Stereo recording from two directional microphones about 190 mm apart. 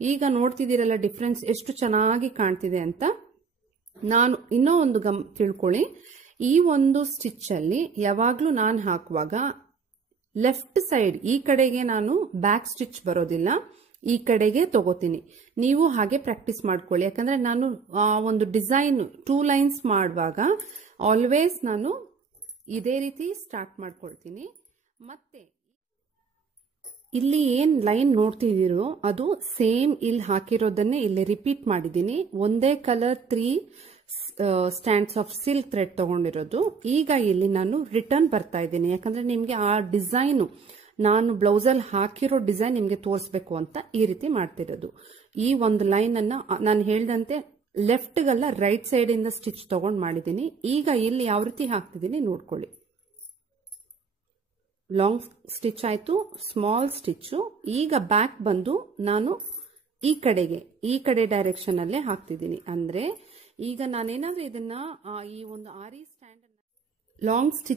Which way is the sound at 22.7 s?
40° right (ahead or behind).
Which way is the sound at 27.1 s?
35° right (ahead or behind).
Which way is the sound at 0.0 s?
40° right (ahead or behind).